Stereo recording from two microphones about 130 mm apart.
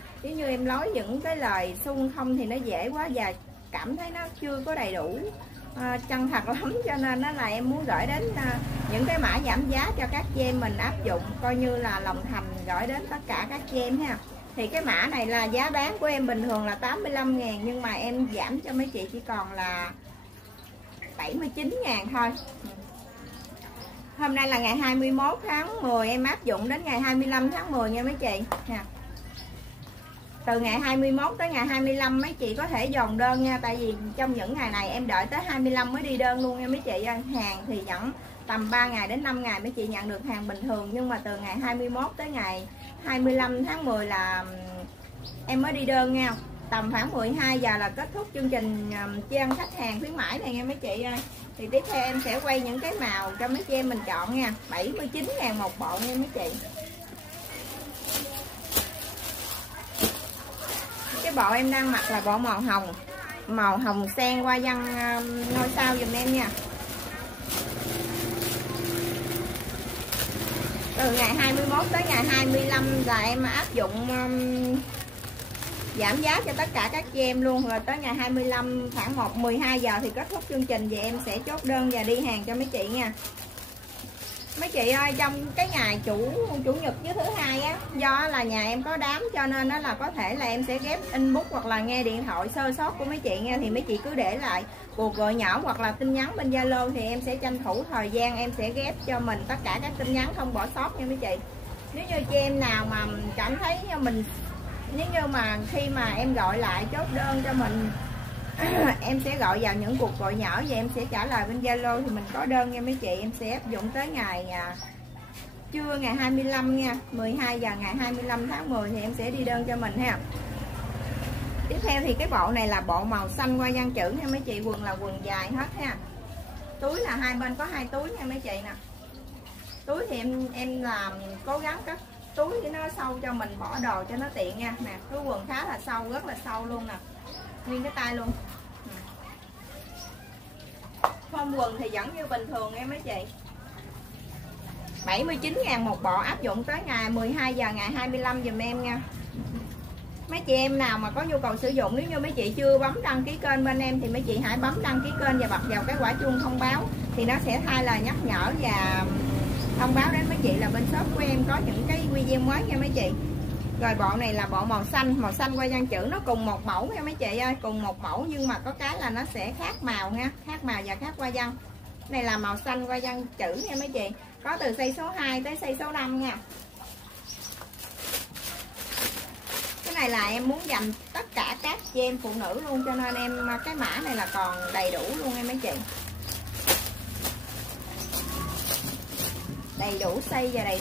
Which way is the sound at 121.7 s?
15° left (ahead or behind).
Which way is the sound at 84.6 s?
15° left (ahead or behind).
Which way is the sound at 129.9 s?
5° left (ahead or behind).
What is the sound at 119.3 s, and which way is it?
A woman's voice, 15° left (ahead or behind).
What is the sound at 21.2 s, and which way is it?
A woman's voice, 15° left (ahead or behind).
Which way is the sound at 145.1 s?
5° left (ahead or behind).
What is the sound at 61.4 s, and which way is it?
Speech, 15° left (ahead or behind).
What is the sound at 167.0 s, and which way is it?
Speech, 5° left (ahead or behind).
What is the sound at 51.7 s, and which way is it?
Speech, 10° left (ahead or behind).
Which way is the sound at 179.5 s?
5° left (ahead or behind).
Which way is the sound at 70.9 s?
10° left (ahead or behind).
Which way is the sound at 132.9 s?
5° left (ahead or behind).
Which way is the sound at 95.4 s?
10° left (ahead or behind).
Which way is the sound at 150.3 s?
10° left (ahead or behind).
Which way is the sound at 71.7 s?
10° left (ahead or behind).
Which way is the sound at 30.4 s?
10° left (ahead or behind).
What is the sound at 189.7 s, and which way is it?
A woman's voice, 15° left (ahead or behind).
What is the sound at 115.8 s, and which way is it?
A woman's voice, 15° left (ahead or behind).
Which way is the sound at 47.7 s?
15° left (ahead or behind).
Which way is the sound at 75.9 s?
5° left (ahead or behind).